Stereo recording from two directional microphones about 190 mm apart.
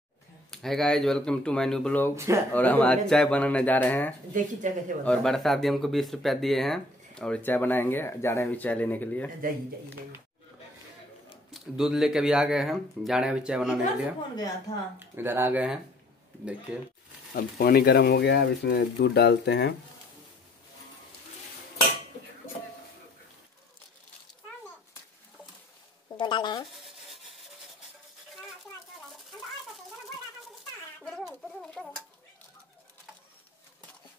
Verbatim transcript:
Hi guys, welcome to my new blog. और हम आज चाय बनाने जा रहे हैं। देखिए चाय कैसे बनता है। और बरसात भी हमको बीस रुपया दिए हैं और चाय बनाएंगे। जा रहे हैं अभी चाय लेने के लिए। जाइए जाइए जाइए। दूध लेके भी आ गए हैं, जा रहे हैं अभी चाय बनाने के लिए। कौन गया था? इधर आ गए हैं। देखिए अब पानी गर्म हो गया, अब इसमें दूध डालते हैं। दूध डाल रहे हैं।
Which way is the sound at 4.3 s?
40° right (ahead or behind).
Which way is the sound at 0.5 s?
Centre (ahead or behind).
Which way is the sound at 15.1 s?
10° right (ahead or behind).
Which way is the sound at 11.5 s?
5° right (ahead or behind).